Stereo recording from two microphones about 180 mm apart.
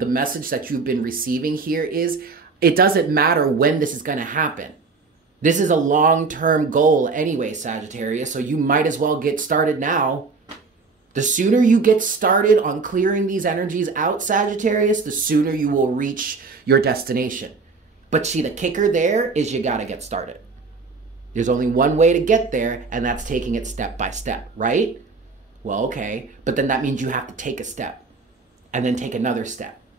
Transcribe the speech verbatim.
the message that you've been receiving here is it doesn't matter when this is going to happen. This is a long-term goal anyway, Sagittarius, so you might as well get started now. The sooner you get started on clearing these energies out, Sagittarius, the sooner you will reach your destination. But see, the kicker there is you got to get started. There's only one way to get there, and that's taking it step by step, right? Well, okay, but then that means you have to take a step and then take another step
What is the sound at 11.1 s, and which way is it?
Speech, 45° right (ahead or behind).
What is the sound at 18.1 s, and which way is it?
Speech, 40° right (ahead or behind).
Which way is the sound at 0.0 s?
50° right (ahead or behind).